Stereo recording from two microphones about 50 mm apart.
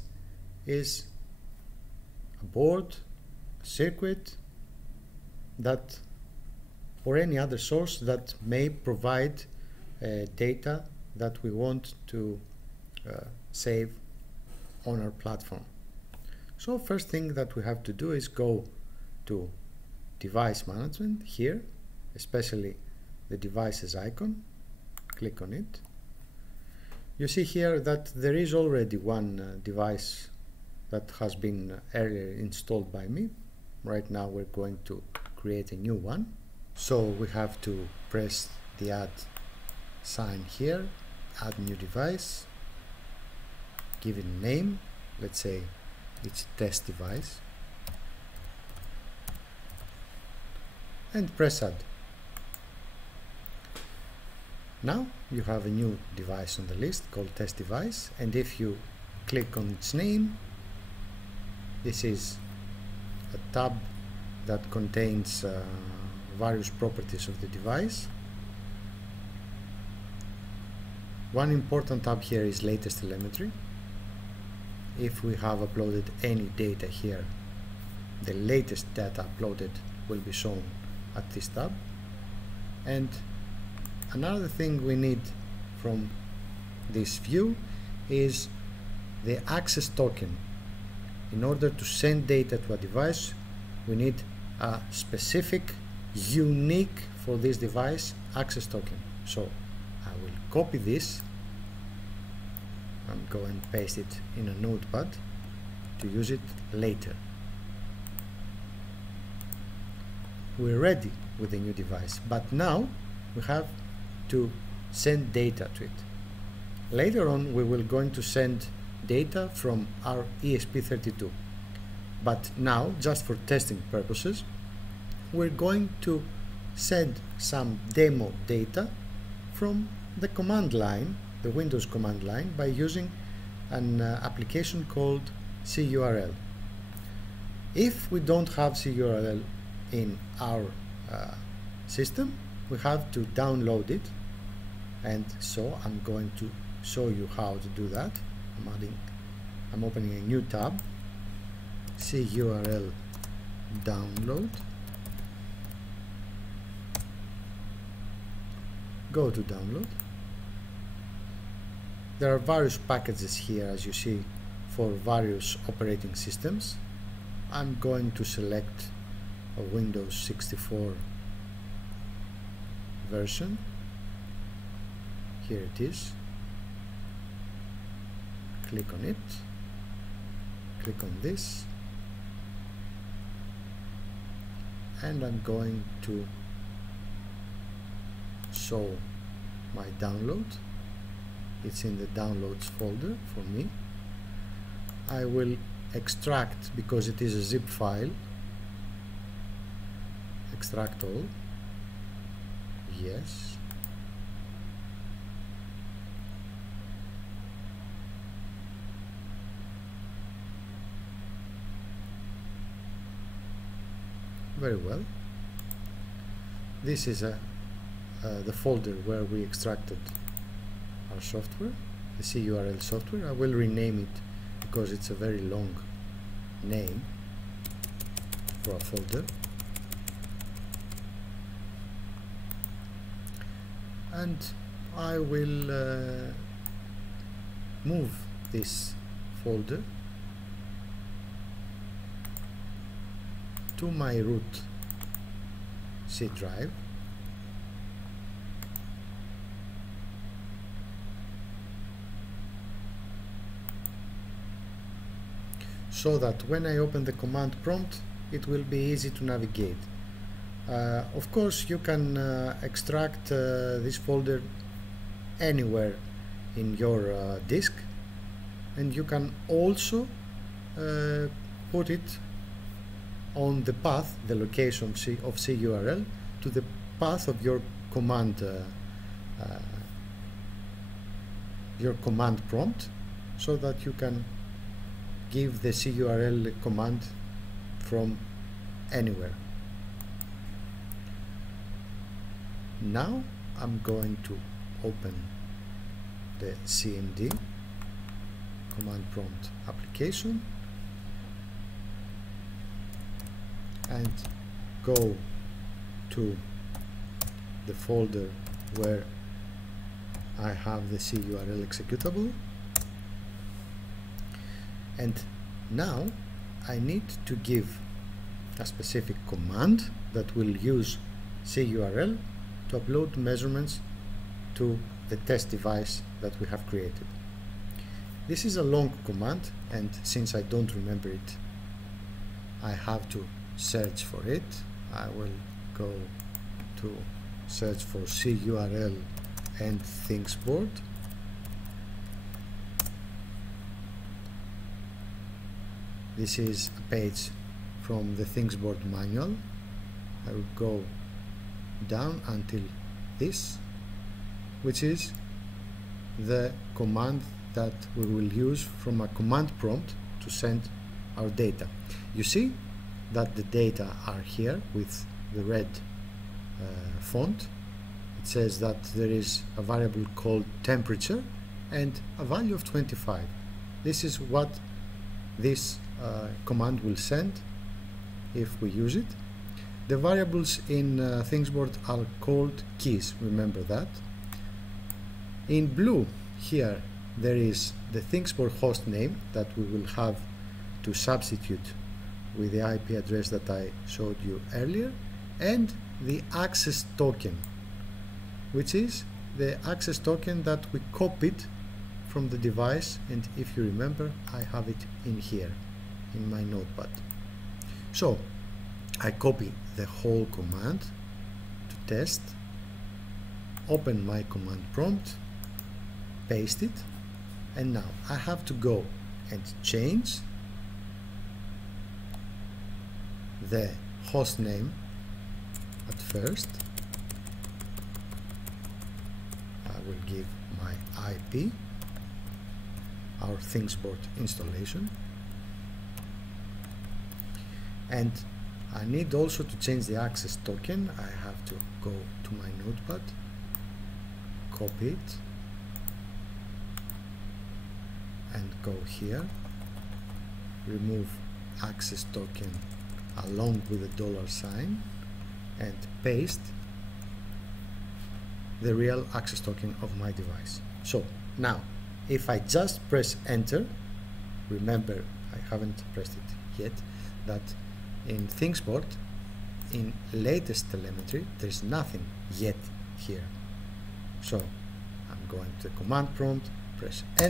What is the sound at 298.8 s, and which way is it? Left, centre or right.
Speech, centre.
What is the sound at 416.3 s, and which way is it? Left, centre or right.
Speech, centre.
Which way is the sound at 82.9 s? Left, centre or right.
Centre.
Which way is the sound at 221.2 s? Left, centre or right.
Centre.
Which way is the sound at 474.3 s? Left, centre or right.
Centre.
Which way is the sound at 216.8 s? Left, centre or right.
Centre.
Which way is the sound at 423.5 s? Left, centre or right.
Centre.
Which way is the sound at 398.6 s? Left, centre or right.
Centre.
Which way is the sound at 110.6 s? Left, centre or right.
Centre.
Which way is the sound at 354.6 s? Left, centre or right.
Centre.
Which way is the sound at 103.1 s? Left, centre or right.
Centre.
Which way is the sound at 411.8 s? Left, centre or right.
Centre.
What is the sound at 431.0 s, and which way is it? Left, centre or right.
Speech, centre.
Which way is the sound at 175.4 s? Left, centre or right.
Centre.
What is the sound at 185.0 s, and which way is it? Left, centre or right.
Speech, centre.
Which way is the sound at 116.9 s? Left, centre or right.
Centre.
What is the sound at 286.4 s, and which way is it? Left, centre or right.
Speech, centre.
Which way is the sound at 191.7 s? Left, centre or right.
Centre.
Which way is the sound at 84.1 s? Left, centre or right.
Centre.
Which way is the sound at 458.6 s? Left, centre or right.
Centre.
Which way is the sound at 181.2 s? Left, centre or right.
Centre.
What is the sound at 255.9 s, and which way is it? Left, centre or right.
Speech, centre.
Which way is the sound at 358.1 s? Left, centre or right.
Centre.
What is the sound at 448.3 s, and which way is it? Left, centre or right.
Speech, centre.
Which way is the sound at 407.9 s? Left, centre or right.
Centre.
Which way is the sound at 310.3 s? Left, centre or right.
Centre.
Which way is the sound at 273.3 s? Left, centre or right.
Centre.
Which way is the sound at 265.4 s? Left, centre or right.
Centre.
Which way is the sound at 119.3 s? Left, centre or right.
Centre.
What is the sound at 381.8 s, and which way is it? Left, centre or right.
Speech, centre.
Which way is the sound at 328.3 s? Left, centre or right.
Centre.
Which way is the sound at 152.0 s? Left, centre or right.
Centre.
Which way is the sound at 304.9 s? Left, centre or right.
Centre.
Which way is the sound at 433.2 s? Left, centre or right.
Centre.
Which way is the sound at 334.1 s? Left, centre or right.
Centre.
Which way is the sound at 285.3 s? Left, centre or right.
Centre.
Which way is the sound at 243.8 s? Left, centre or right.
Centre.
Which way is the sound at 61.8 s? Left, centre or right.
Centre.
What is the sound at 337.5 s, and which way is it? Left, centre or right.
Speech, centre.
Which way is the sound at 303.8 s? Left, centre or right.
Centre.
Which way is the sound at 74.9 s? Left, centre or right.
Centre.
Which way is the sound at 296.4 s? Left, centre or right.
Centre.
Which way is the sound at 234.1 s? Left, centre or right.
Centre.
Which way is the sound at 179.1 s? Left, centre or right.
Centre.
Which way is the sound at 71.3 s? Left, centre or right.
Centre.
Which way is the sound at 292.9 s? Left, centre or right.
Centre.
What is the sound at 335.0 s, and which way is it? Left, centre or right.
Speech, centre.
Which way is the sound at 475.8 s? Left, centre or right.
Centre.